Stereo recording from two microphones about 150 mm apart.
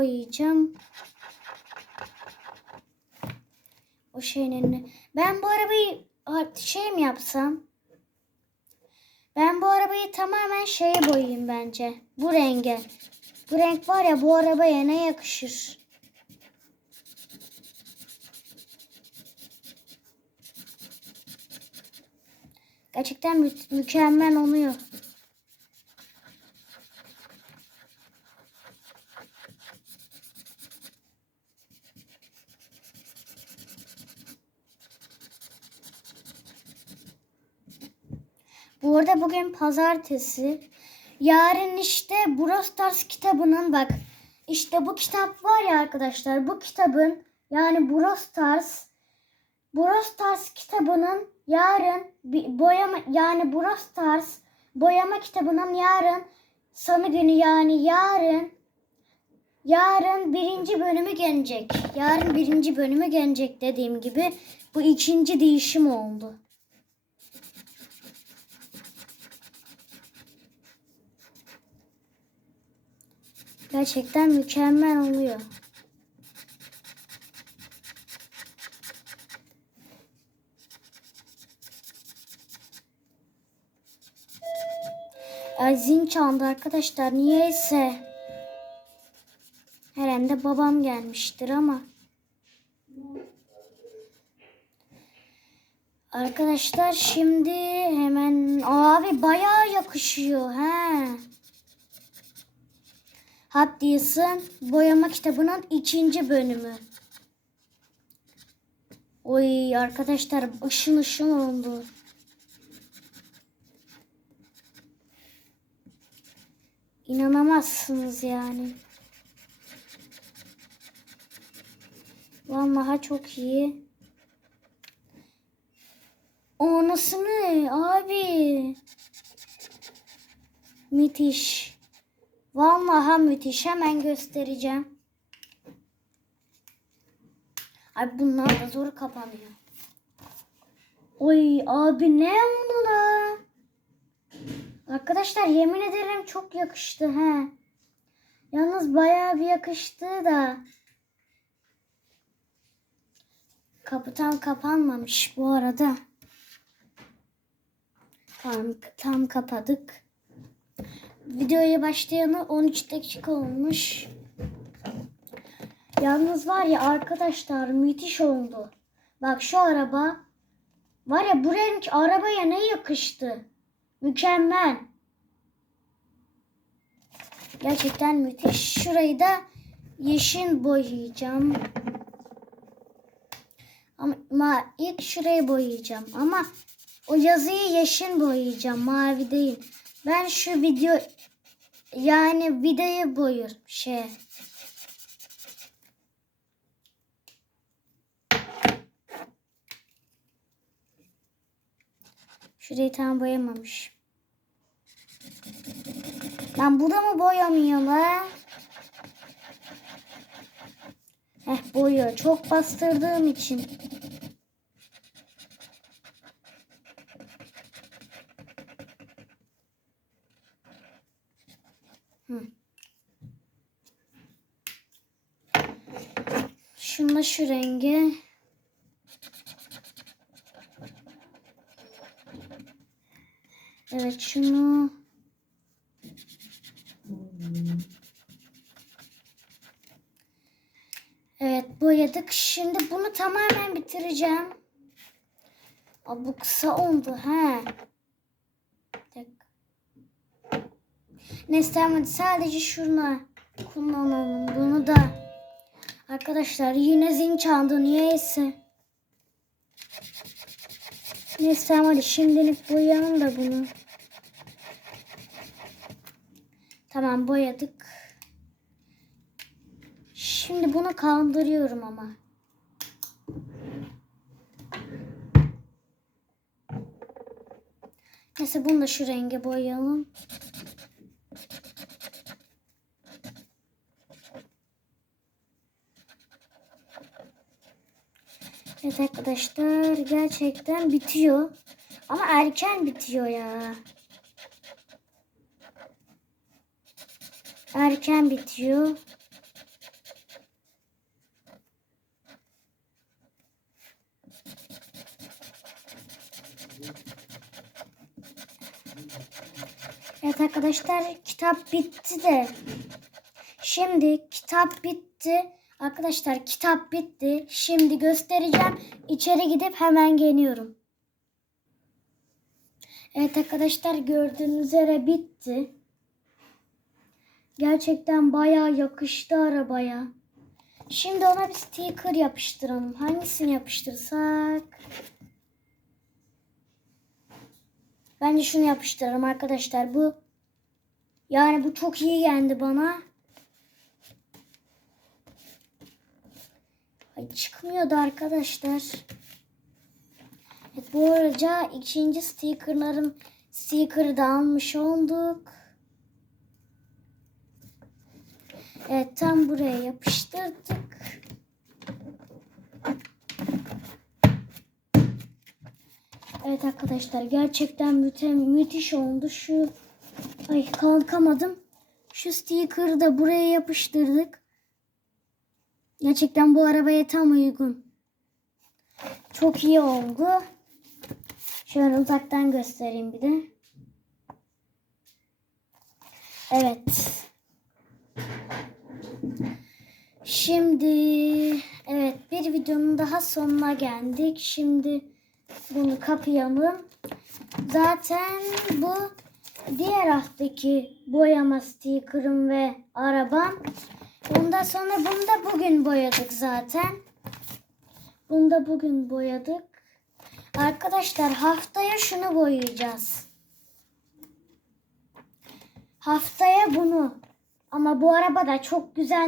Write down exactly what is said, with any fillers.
koyacağım. O şeyin önüne. Ben bu arabayı şey mi yapsam? Ben bu arabayı tamamen şeye boyayayım bence. Bu renge. Bu renk var ya, bu arabaya ne yakışır? Gerçekten mü mükemmel oluyor. Bu arada bugün pazartesi. Yarın işte Brawl Stars kitabının, bak işte bu kitap var ya arkadaşlar, bu kitabın yani Brawl Stars Brawl Stars kitabının yarın boyama, yani Brawl Stars boyama kitabının yarın salı günü, yani yarın yarın birinci bölümü gelecek. Yarın birinci bölümü gelecek dediğim gibi. Bu ikinci değişim oldu. Gerçekten mükemmel oluyor. Ay, zil çaldı arkadaşlar. Niyeyse. Herhalde babam gelmiştir ama. Arkadaşlar şimdi hemen. Abi bayağı yakışıyor. He. Hot Wheels'ın boyama kitabının ikinci bölümü. Oy arkadaşlar, ışın ışın oldu. İnanamazsınız yani. Vallahi çok iyi. O nasıl ne abi? Müthiş. Vallahi müthiş. Hemen göstereceğim. Abi bunlar da zor kapanıyor. Oy abi ne oldu la? Arkadaşlar yemin ederim çok yakıştı he. Yalnız bayağı bir yakıştı da. Kapı tam kapanmamış bu arada. Tam, tam kapadık. Videoya başlayanı on üç dakika olmuş. Yalnız var ya arkadaşlar müthiş oldu. Bak şu araba var ya, bu renk arabaya ne yakıştı. Mükemmel. Gerçekten müthiş. Şurayı da yeşil boyayacağım. Ama ilk şurayı boyayacağım. Ama o yazıyı yeşil boyayacağım. Mavi değil. Ben şu video yani videoyu boyuyorum şey. Şurayı tam boyamamış. Lan bu da mı boyamıyorlar? Heh boyuyor. Çok bastırdığım için. Hı. Şununla şu rengi. Evet, şunu. Evet, boyadık. Şimdi bunu tamamen bitireceğim. Aa, bu kısa oldu. He. Neyse, tamam, sadece şunu kullanalım. Bunu da. Arkadaşlar yine zil çaldı. Niyeyse. Neyse, tamam, hadi şimdilik boyayalım da bunu. Tamam, boyadık. Şimdi bunu kaldırıyorum ama. Neyse, bunu da şu renge boyayalım. Evet arkadaşlar, gerçekten bitiyor. Ama erken bitiyor ya. Erken bitiyor. Evet arkadaşlar, kitap bitti de. Şimdi kitap bitti. Arkadaşlar kitap bitti. Şimdi göstereceğim. İçeri gidip hemen geliyorum. Evet arkadaşlar, gördüğünüz üzere bitti. Gerçekten bayağı yakıştı arabaya. Şimdi ona bir sticker yapıştıralım. Hangisini yapıştırsak? Bence şunu yapıştıralım arkadaşlar. Bu yani bu çok iyi geldi bana. Ay, çıkmıyordu arkadaşlar. Evet, bu arada ikinci stickerlarım sticker'ı da almış olduk. Evet, tam buraya yapıştırdık. Evet arkadaşlar, gerçekten müthe müthiş oldu. Şu ay kalkamadım. Şu sticker'ı da buraya yapıştırdık. Gerçekten bu arabaya tam uygun. Çok iyi oldu. Şöyle uzaktan göstereyim bir de. Evet. Şimdi evet, bir videonun daha sonuna geldik. Şimdi bunu kapayalım. Zaten bu diğer haftaki boyama sticker'ım ve arabam. Ondan sonra bunu da bugün boyadık zaten. Bunu da bugün boyadık. Arkadaşlar haftaya şunu boyayacağız. Haftaya bunu. Ama bu araba da çok güzel.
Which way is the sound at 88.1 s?
10° left (ahead or behind).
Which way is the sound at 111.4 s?
20° right (ahead or behind).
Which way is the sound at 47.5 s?
10° left (ahead or behind).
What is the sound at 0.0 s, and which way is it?
A child's voice, centre (ahead or behind).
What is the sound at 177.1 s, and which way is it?
A child's voice, centre (ahead or behind).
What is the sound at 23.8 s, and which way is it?
Child singing, centre (ahead or behind).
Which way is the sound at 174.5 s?
10° left (ahead or behind).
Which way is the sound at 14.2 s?
20° right (ahead or behind).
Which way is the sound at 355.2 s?
Centre (ahead or behind).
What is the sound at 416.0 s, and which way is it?
A child's voice, centre (ahead or behind).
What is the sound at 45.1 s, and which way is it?
A child's voice, 5° left (ahead or behind).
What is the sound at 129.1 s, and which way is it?
Rub, 15° right (ahead or behind).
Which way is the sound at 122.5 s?
Centre (ahead or behind).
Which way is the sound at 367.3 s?
5° left (ahead or behind).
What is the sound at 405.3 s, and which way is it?
A child's voice, 5° left (ahead or behind).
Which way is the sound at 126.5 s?
Centre (ahead or behind).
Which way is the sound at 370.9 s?
20° left (ahead or behind).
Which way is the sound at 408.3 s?
10° left (ahead or behind).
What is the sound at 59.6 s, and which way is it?
A child's voice, 10° left (ahead or behind).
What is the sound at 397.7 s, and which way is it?
A child's voice, centre (ahead or behind).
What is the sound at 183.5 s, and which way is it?
A child's voice, centre (ahead or behind).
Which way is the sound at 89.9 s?
Centre (ahead or behind).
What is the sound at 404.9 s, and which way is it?
A child's voice, 15° right (ahead or behind).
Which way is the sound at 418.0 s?
10° left (ahead or behind).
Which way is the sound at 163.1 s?
Centre (ahead or behind).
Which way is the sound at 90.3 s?
Centre (ahead or behind).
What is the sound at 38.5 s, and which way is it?
A woman's voice, centre (ahead or behind).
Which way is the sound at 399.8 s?
5° right (ahead or behind).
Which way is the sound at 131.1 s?
Centre (ahead or behind).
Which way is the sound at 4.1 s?
Centre (ahead or behind).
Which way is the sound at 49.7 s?
10° left (ahead or behind).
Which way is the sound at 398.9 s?
15° right (ahead or behind).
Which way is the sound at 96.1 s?
5° left (ahead or behind).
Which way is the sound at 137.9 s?
Centre (ahead or behind).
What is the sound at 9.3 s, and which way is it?
A child's voice, centre (ahead or behind).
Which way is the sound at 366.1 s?
10° left (ahead or behind).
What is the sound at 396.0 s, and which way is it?
Speech, 10° left (ahead or behind).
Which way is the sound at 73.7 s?
Centre (ahead or behind).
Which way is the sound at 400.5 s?
5° left (ahead or behind).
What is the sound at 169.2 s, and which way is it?
A child's voice, 5° left (ahead or behind).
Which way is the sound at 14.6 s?
Centre (ahead or behind).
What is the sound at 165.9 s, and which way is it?
A child's voice, 5° left (ahead or behind).